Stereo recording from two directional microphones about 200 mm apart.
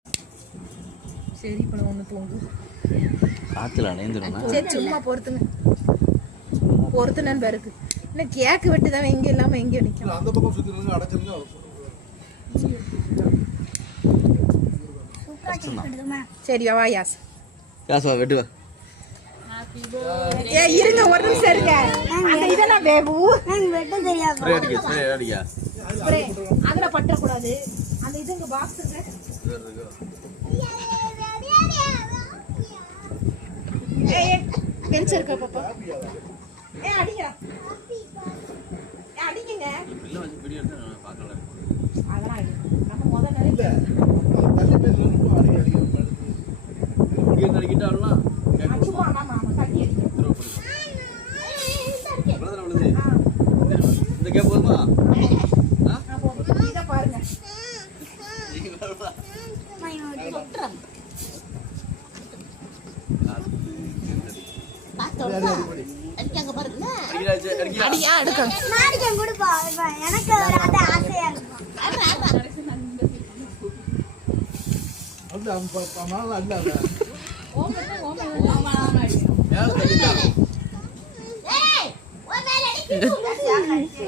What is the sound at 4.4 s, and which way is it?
Speech, 55° right (ahead or behind).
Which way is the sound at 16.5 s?
50° right (ahead or behind).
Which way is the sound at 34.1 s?
45° right (ahead or behind).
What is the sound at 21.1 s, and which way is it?
Chatter, 50° right (ahead or behind).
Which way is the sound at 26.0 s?
30° right (ahead or behind).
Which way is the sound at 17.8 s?
35° left (ahead or behind).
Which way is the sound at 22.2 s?
40° right (ahead or behind).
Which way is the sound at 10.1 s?
30° right (ahead or behind).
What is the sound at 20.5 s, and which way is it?
Speech, 45° right (ahead or behind).